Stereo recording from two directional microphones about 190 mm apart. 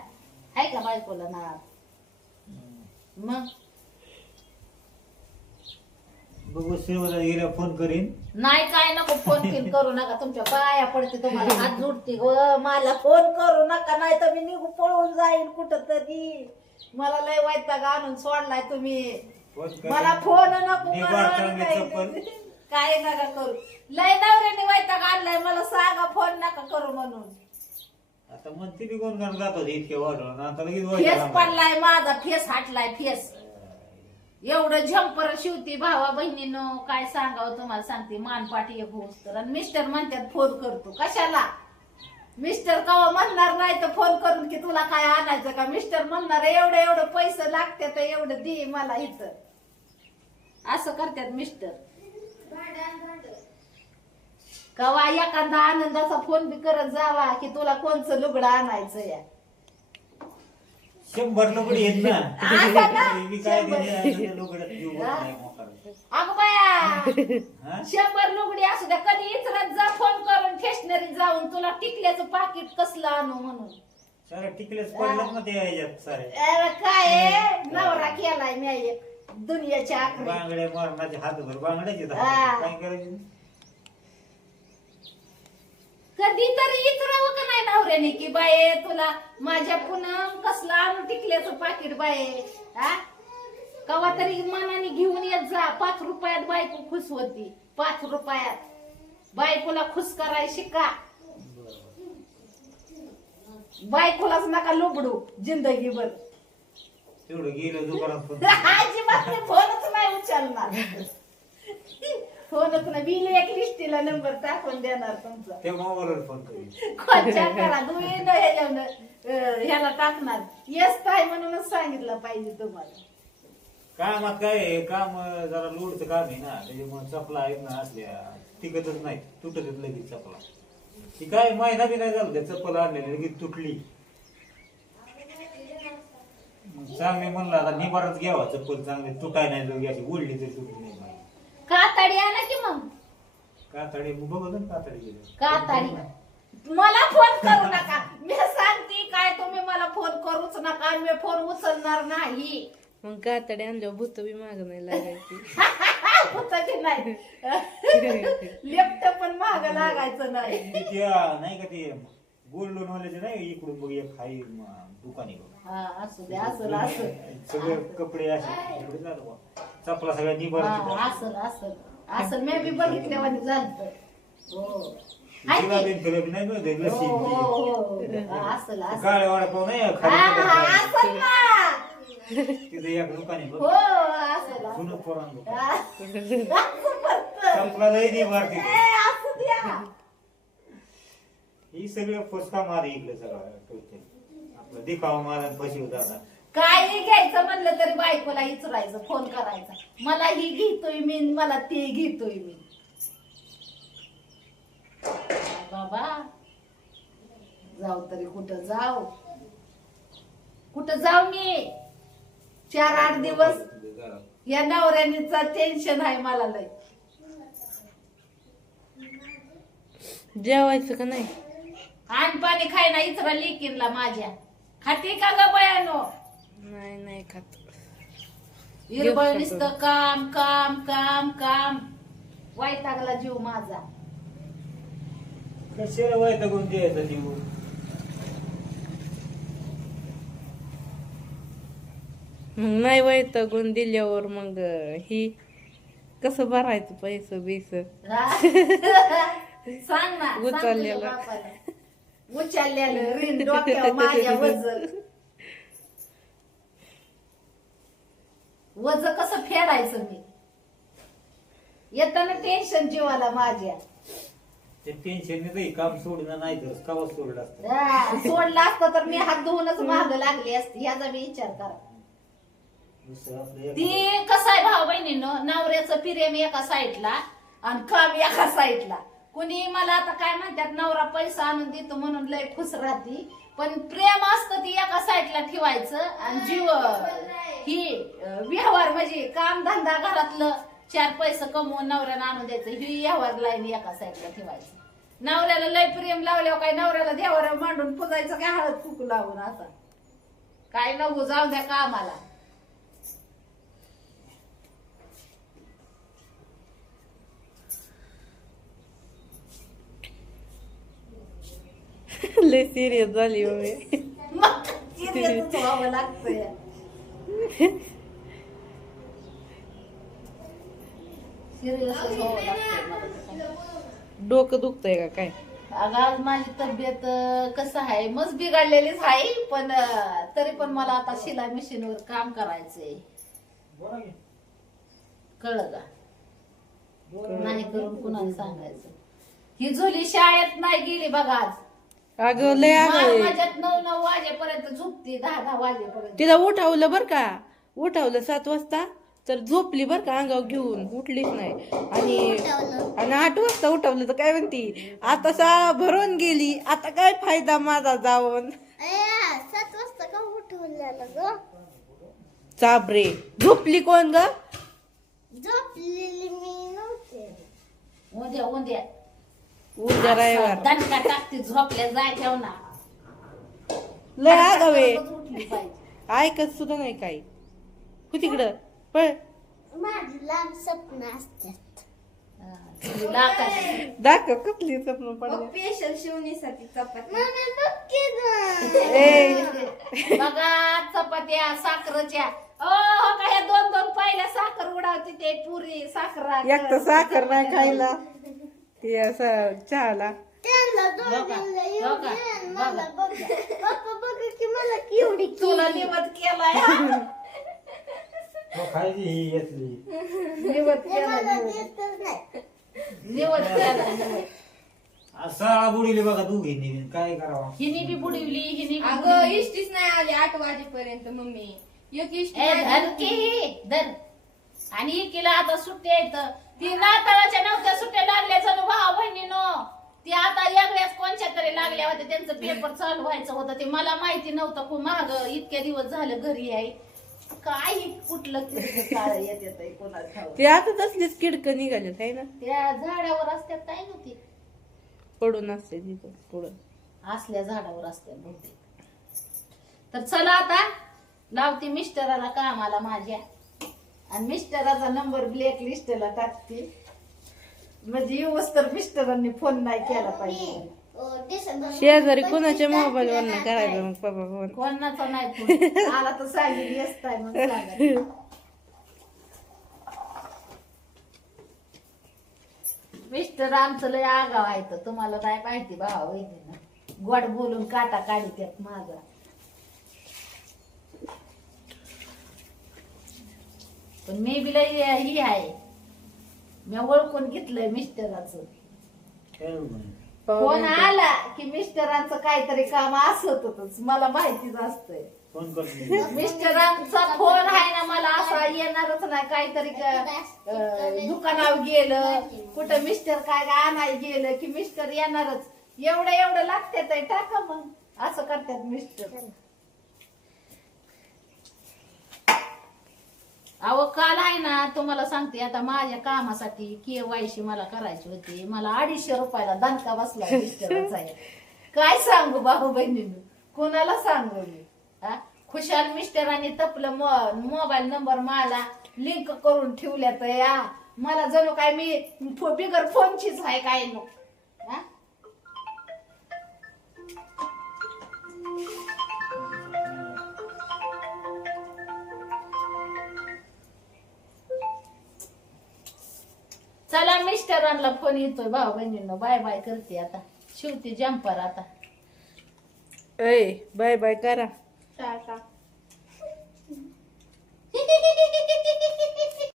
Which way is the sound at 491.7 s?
5° left (ahead or behind).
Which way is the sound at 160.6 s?
10° right (ahead or behind).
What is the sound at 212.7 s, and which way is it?
Speech, centre (ahead or behind).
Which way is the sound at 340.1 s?
10° left (ahead or behind).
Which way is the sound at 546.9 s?
5° left (ahead or behind).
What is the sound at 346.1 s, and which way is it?
A woman's voice, 5° left (ahead or behind).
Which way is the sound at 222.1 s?
5° left (ahead or behind).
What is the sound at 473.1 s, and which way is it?
A woman's voice, 10° left (ahead or behind).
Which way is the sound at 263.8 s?
10° right (ahead or behind).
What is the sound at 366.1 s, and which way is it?
Child singing, 25° left (ahead or behind).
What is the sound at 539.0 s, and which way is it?
Music, 10° right (ahead or behind).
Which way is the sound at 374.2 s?
5° left (ahead or behind).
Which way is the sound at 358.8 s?
60° left (ahead or behind).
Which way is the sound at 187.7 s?
5° right (ahead or behind).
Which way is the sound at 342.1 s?
5° right (ahead or behind).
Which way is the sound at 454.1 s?
Centre (ahead or behind).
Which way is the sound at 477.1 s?
10° left (ahead or behind).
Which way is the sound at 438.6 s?
10° right (ahead or behind).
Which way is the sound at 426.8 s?
5° left (ahead or behind).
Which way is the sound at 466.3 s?
Centre (ahead or behind).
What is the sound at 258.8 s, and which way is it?
A woman's voice, 10° left (ahead or behind).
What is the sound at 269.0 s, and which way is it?
Speech, 10° right (ahead or behind).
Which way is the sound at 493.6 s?
15° left (ahead or behind).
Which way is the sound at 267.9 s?
10° right (ahead or behind).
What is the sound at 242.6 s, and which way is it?
Speech, centre (ahead or behind).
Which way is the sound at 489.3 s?
10° right (ahead or behind).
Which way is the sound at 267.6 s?
5° left (ahead or behind).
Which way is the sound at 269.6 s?
5° left (ahead or behind).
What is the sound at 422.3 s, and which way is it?
A child's voice, 10° left (ahead or behind).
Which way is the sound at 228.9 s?
Centre (ahead or behind).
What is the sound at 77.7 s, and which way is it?
A woman's voice, 10° left (ahead or behind).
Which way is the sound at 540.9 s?
15° right (ahead or behind).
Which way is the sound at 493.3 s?
Centre (ahead or behind).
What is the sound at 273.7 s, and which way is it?
A woman's voice, 5° left (ahead or behind).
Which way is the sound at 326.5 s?
Centre (ahead or behind).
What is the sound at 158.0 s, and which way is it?
Speech, 5° right (ahead or behind).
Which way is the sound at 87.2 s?
10° left (ahead or behind).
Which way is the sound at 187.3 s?
10° left (ahead or behind).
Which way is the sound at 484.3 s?
10° left (ahead or behind).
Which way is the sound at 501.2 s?
5° left (ahead or behind).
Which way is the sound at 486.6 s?
10° left (ahead or behind).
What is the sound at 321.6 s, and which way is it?
A man's voice, 10° left (ahead or behind).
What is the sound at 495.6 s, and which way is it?
A man's voice, 15° right (ahead or behind).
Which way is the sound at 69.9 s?
5° left (ahead or behind).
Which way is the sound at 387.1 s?
40° left (ahead or behind).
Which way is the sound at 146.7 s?
5° left (ahead or behind).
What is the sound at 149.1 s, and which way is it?
A woman's voice, 5° left (ahead or behind).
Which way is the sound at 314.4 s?
Centre (ahead or behind).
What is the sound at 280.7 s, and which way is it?
A woman's voice, 5° left (ahead or behind).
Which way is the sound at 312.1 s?
5° right (ahead or behind).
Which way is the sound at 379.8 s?
20° left (ahead or behind).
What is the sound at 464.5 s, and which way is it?
A woman's voice, 10° left (ahead or behind).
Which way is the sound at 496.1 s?
15° left (ahead or behind).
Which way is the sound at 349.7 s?
Centre (ahead or behind).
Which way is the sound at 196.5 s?
10° left (ahead or behind).